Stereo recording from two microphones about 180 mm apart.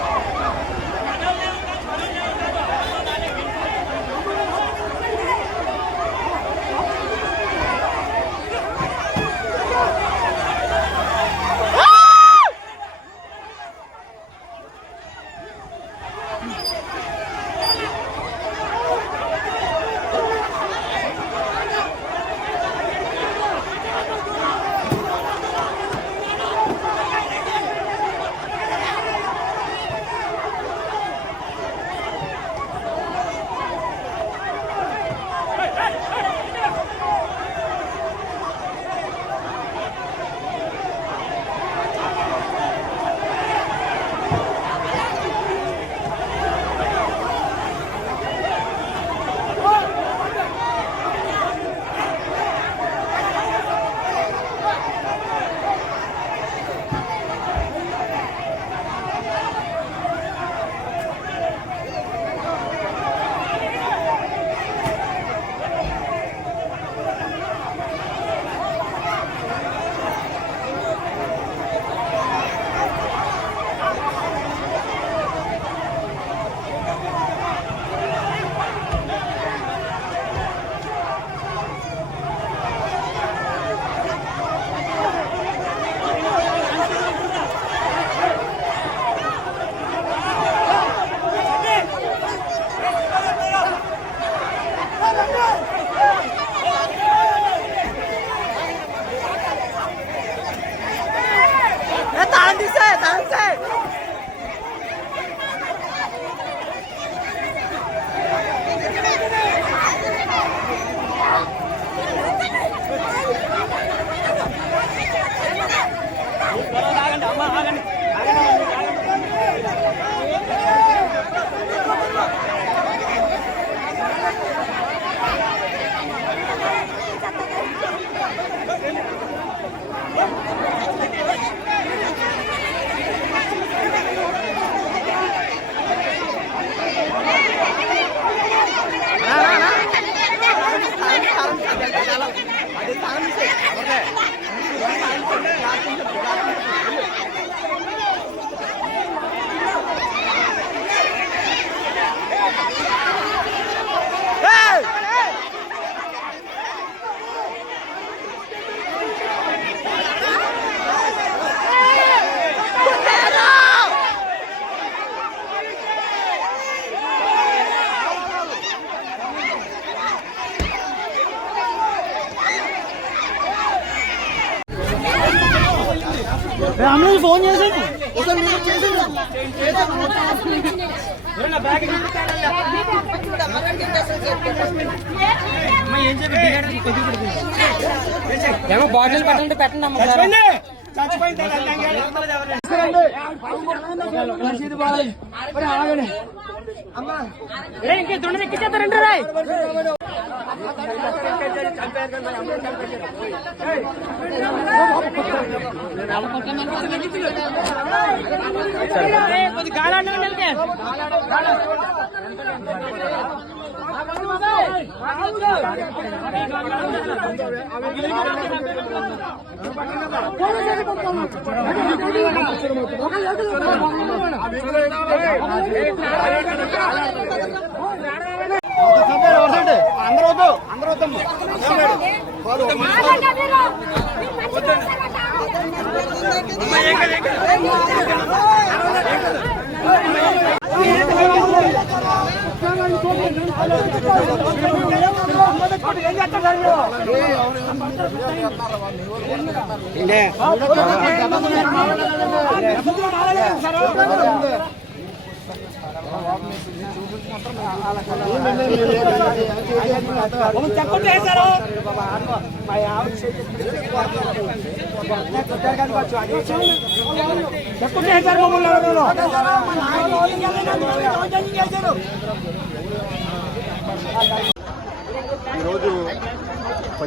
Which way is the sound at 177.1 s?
30° right (ahead or behind).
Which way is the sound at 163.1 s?
10° right (ahead or behind).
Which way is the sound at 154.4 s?
5° left (ahead or behind).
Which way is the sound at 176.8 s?
10° right (ahead or behind).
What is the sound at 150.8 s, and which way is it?
Chatter, 50° right (ahead or behind).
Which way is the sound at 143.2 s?
50° right (ahead or behind).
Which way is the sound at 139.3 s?
Centre (ahead or behind).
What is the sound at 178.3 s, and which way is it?
Chatter, 25° right (ahead or behind).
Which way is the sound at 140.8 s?
65° right (ahead or behind).